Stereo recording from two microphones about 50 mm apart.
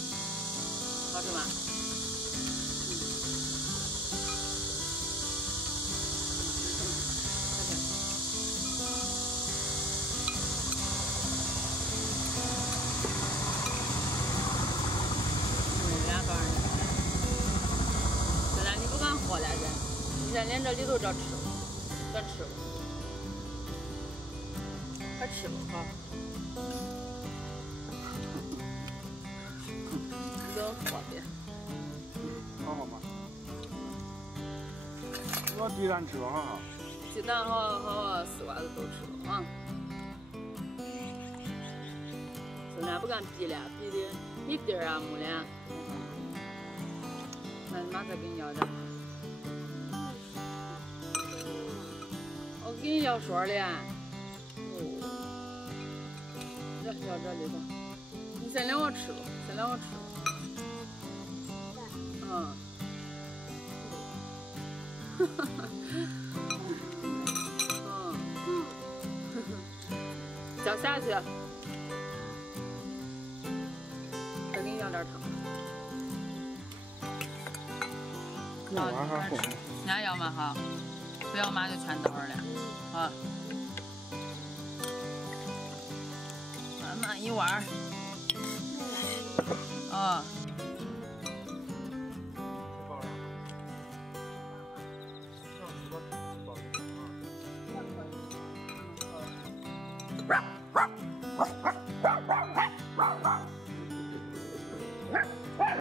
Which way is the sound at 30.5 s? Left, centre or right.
Right.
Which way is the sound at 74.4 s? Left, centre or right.
Right.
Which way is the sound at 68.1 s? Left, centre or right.
Centre.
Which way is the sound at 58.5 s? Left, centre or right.
Right.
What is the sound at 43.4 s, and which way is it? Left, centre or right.
Speech, centre.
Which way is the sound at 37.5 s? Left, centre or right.
Right.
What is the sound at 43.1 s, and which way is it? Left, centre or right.
Speech, right.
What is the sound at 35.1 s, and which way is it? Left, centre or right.
Music, right.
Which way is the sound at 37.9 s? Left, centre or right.
Right.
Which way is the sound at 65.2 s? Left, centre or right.
Right.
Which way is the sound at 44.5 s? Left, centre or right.
Right.